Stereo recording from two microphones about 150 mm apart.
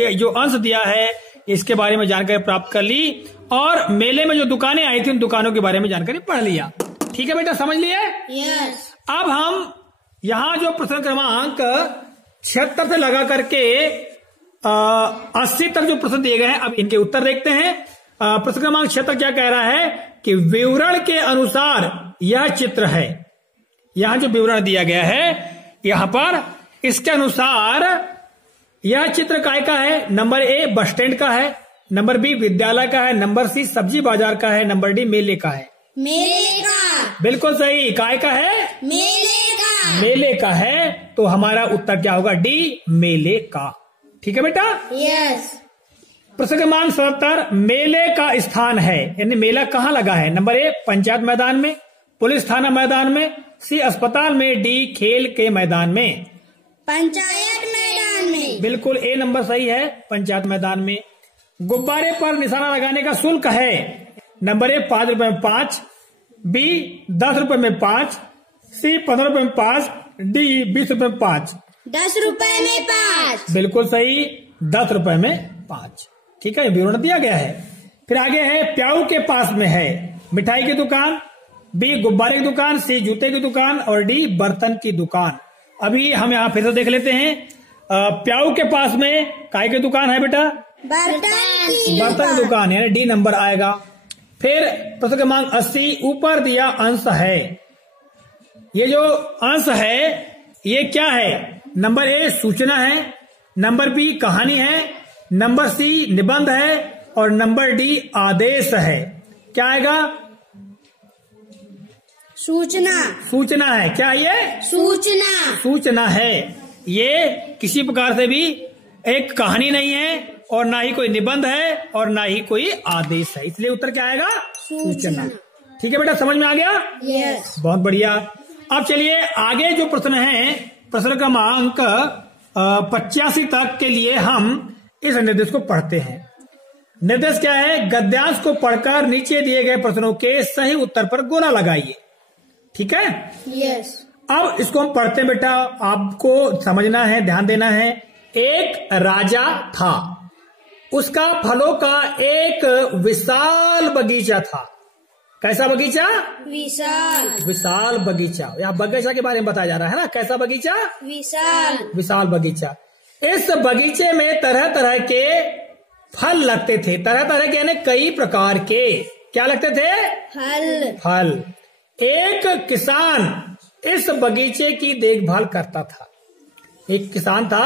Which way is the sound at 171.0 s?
30° left (ahead or behind).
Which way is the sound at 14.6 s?
15° left (ahead or behind).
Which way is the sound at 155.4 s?
20° left (ahead or behind).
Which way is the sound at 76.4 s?
20° left (ahead or behind).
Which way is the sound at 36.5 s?
65° right (ahead or behind).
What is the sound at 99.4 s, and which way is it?
A man's voice, 10° left (ahead or behind).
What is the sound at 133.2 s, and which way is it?
Speech, 25° left (ahead or behind).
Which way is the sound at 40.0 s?
30° left (ahead or behind).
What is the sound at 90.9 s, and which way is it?
Child singing, 20° right (ahead or behind).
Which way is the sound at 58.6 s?
20° left (ahead or behind).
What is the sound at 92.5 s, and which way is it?
A man's voice, 25° left (ahead or behind).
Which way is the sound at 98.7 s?
25° left (ahead or behind).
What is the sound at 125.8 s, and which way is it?
A man's voice, 20° left (ahead or behind).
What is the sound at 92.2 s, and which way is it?
Child singing, 20° right (ahead or behind).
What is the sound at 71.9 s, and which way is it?
A woman's voice, 25° right (ahead or behind).